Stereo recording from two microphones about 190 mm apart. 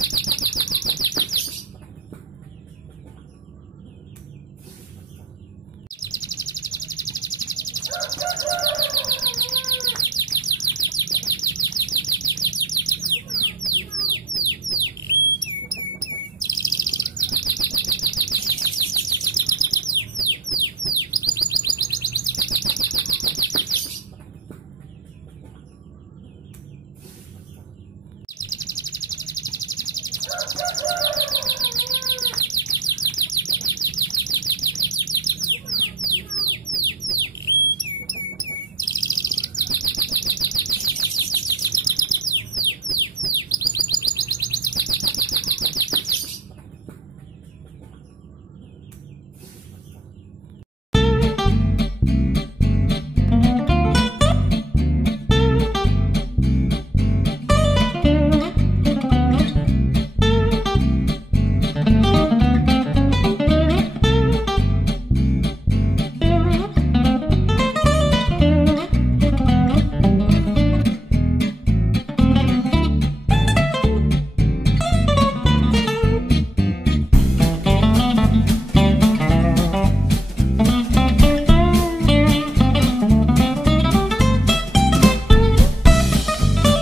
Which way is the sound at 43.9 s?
20° left (ahead or behind).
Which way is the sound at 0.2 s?
20° left (ahead or behind).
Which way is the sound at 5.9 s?
20° left (ahead or behind).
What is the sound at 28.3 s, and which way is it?
Bird vocalization, 20° left (ahead or behind).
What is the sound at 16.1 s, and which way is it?
Chirp, 20° left (ahead or behind).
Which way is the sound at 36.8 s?
20° left (ahead or behind).